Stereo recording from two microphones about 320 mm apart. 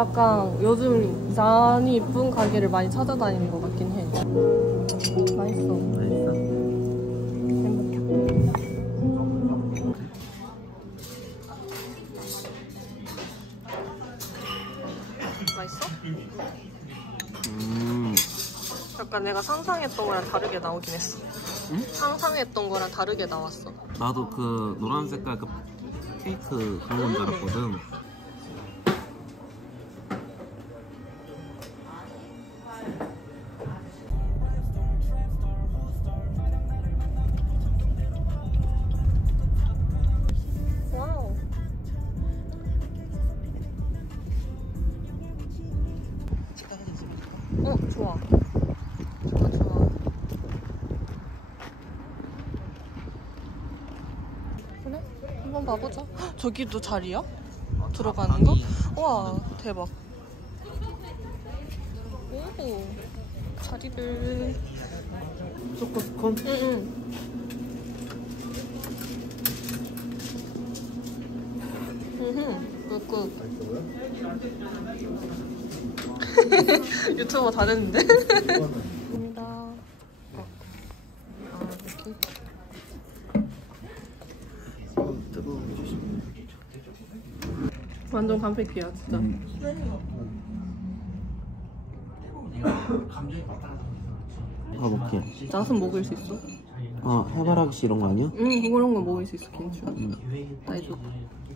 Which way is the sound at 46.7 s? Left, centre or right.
Left.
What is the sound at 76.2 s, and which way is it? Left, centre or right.
Speech, centre.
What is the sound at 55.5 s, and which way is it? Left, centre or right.
Speech, centre.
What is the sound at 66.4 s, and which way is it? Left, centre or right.
Speech, centre.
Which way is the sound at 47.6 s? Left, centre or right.
Centre.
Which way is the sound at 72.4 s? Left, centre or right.
Centre.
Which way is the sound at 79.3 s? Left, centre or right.
Centre.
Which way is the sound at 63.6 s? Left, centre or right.
Centre.